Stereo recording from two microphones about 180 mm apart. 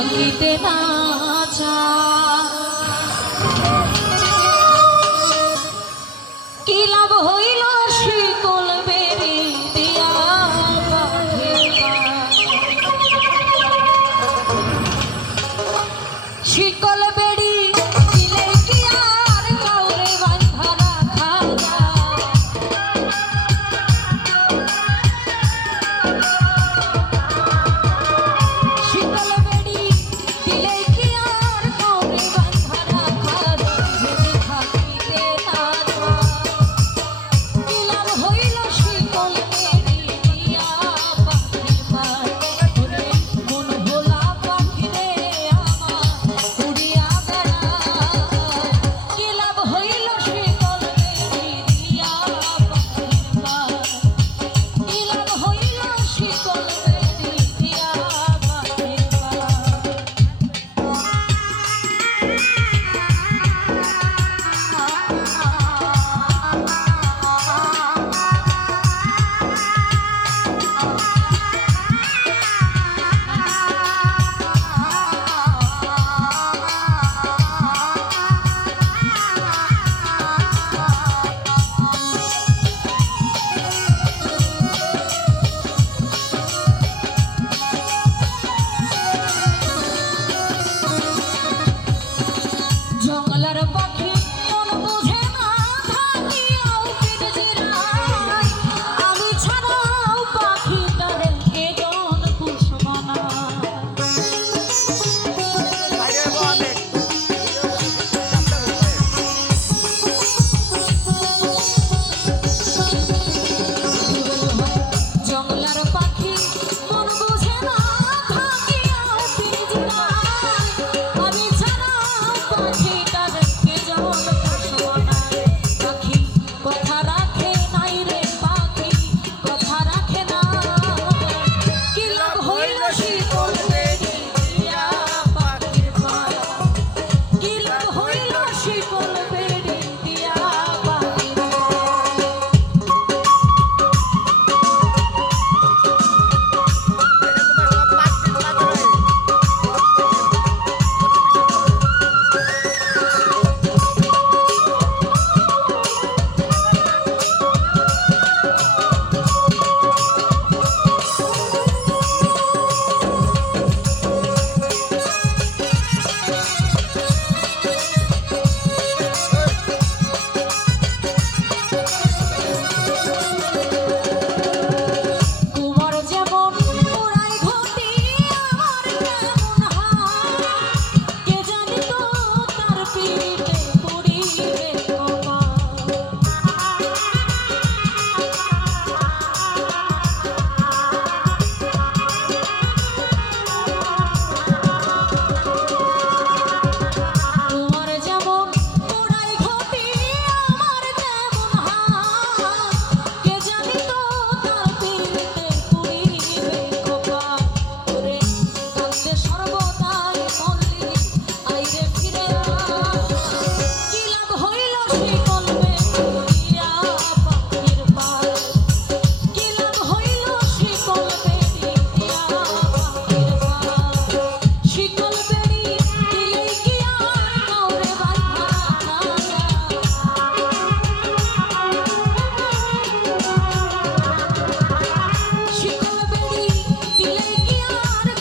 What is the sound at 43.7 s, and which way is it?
Music, 20° right (ahead or behind).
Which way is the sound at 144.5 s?
20° right (ahead or behind).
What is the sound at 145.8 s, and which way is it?
Music, 20° right (ahead or behind).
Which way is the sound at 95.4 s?
20° right (ahead or behind).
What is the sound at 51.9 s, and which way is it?
Music, 25° right (ahead or behind).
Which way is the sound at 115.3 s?
20° right (ahead or behind).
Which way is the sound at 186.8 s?
25° right (ahead or behind).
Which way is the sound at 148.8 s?
20° right (ahead or behind).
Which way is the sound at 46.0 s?
20° right (ahead or behind).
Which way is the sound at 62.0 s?
40° right (ahead or behind).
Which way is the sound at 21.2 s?
25° right (ahead or behind).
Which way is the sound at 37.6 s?
20° right (ahead or behind).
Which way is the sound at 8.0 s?
20° right (ahead or behind).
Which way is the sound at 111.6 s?
25° right (ahead or behind).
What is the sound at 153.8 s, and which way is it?
Music, 20° right (ahead or behind).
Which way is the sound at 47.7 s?
20° right (ahead or behind).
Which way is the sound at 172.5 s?
20° right (ahead or behind).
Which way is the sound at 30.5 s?
20° right (ahead or behind).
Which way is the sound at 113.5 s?
25° right (ahead or behind).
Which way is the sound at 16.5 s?
20° right (ahead or behind).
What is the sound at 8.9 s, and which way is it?
Music, 20° right (ahead or behind).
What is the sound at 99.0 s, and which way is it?
Music, 20° right (ahead or behind).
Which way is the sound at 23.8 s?
25° right (ahead or behind).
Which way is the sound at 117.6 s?
20° right (ahead or behind).